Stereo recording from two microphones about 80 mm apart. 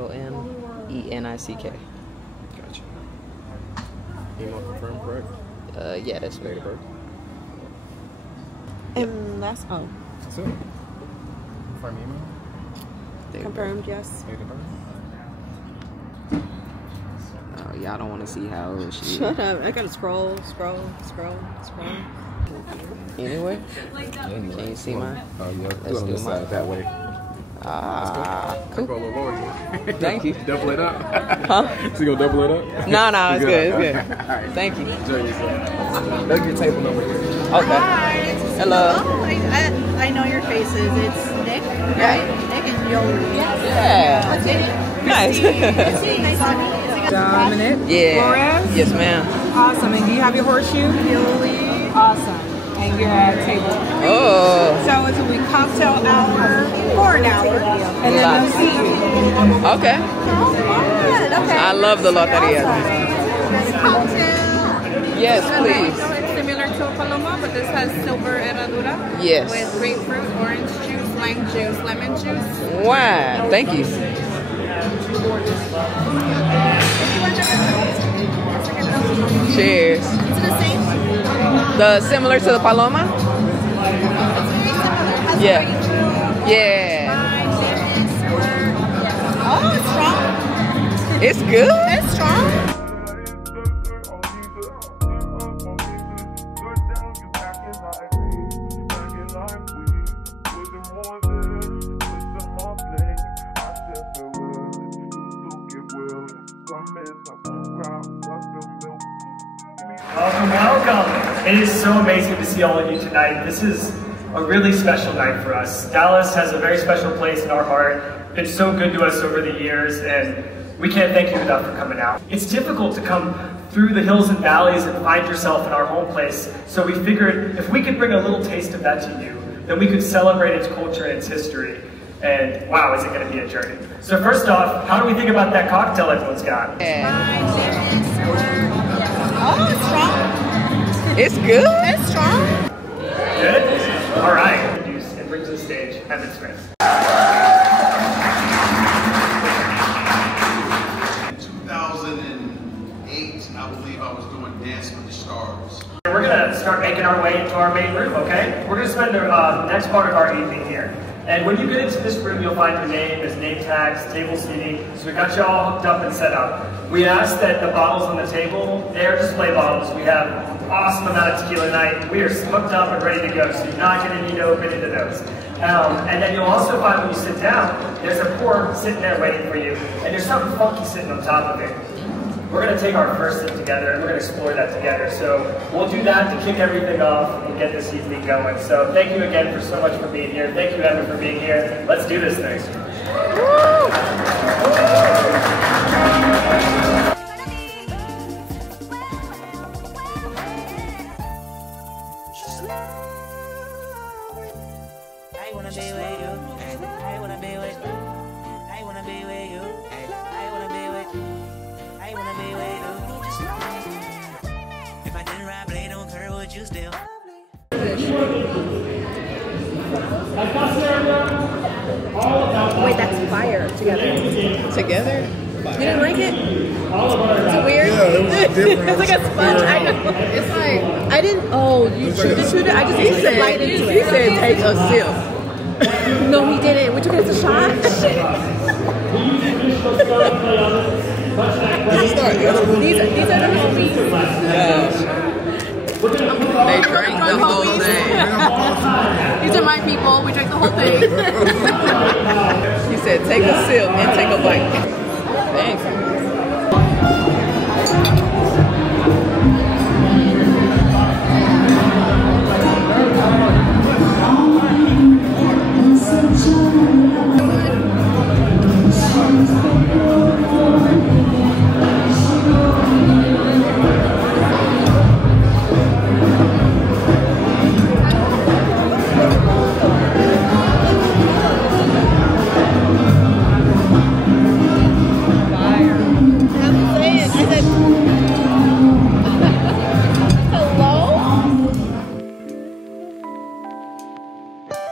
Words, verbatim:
M E N I C K. Gotcha. Email confirmed, correct? Uh, yeah, that's date of birth. And that's oh. That's it. Confirm email. Date confirmed, yes. Date of birth. Oh, y'all don't want to see how old she is. Shut up! I gotta scroll, scroll, scroll, scroll. Anyway, anyway. Can you see mine? Oh yeah, let's do mine that way. Ah, cool. Go a little lower here. Thank you. Double it up. Huh? So you gonna double it up? No, no, it's good, it's good. All right. Thank you. Enjoy yourself. Look your table number here. Okay. Hi. Hello. Oh, I, I know your faces. It's Nick, right? Nick and Yoli. Yeah. What's your name? Nice. Christine. Nice to meet you. Dominic. Yeah. Flores? Yes, ma'am. Awesome. And do you have your horseshoe? Yoli. Awesome. And you're at table three. Oh. So it's a week cocktail hour for an hour. And then we'll see you. Okay. Oh, good. Okay. I love the loteria. Cocktail. Yes, please. So it's similar to a paloma, but this has silver herradura. Yes. With grapefruit, orange juice, lime juice, lemon juice. Wow. Thank you. Cheers. Is it the same? The similar to the paloma? It's very similar. It has yeah. Yeah. Oh, it's strong. It's good. It's strong. Welcome, welcome. It is so amazing to see all of you tonight. This is a really special night for us. Dallas has a very special place in our heart. Been so good to us over the years, and we can't thank you enough for coming out. It's difficult to come through the hills and valleys and find yourself in our home place, so we figured if we could bring a little taste of that to you, then we could celebrate its culture and its history. And wow, is it going to be a journey. So first off, how do we think about that cocktail everyone's got? Yeah. Oh, it's strong. It's good. It's strong. Good? All right. And bring to the stage Evan Smith. In two thousand eight, I believe I was doing Dance with the Stars. We're going to start making our way into our main room, okay? We're going to spend the uh, next part of our evening here. And when you get into this room, you'll find your name, there's name tags, table seating. So we got you all hooked up and set up. We ask that the bottles on the table, they are display bottles. We have an awesome amount of tequila tonight. We are hooked up and ready to go, so you're not going to need to open into those. Um, and then you'll also find when you sit down, there's a pour sitting there waiting for you, and there's something funky sitting on top of it. We're going to take our first sip together, and we're going to explore that together. So we'll do that to kick everything off and get this evening going. So thank you again for so much for being here. Thank you, Evan, for being here. Let's do this thing. Woo! I wanna be with you. I wanna be with you. I wanna be with you. I wanna be with you. I wanna be with you. If I didn't ride blade on curve, would you still? Wait, that's fire together. Together? Fire. You didn't like it? Is it weird? Yeah, it was different. It's like a sponge. I know. It's like, I didn't, oh, you should have like I just used to bite into it. He said take a sip. No, he didn't. We took it as a shot. These, these are the homies. Yeah. They drank the whole thing. These are my people. We drank the whole thing. He said take a sip and take a bite. Thanks.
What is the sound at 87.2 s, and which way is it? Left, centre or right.
Music, left.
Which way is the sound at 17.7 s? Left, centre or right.
Centre.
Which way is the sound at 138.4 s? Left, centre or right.
Left.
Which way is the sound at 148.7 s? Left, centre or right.
Centre.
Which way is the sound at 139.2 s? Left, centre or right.
Centre.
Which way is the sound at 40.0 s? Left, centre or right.
Centre.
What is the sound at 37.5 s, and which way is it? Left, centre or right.
Speech, centre.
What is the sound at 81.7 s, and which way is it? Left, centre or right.
Speech, centre.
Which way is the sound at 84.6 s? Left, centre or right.
Left.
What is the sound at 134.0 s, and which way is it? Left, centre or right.
A man's voice, centre.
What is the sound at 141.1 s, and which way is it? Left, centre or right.
A man's voice, centre.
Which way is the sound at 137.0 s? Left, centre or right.
Left.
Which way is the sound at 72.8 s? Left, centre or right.
Centre.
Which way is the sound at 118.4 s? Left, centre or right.
Centre.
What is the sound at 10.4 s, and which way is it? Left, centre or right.
Speech, right.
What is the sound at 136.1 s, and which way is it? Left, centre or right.
A man's voice, centre.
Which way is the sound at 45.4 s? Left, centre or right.
Centre.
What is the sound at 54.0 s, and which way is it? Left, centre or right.
Speech, centre.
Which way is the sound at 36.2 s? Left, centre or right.
Left.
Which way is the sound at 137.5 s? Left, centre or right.
Left.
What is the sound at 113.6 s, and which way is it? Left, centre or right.
A man's voice, right.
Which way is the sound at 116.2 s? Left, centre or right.
Centre.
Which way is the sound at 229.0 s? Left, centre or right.
Centre.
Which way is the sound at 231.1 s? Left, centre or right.
Centre.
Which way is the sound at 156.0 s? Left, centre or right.
Centre.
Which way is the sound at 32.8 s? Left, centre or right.
Centre.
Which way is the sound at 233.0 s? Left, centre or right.
Centre.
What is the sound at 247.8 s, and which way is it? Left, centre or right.
Speech, centre.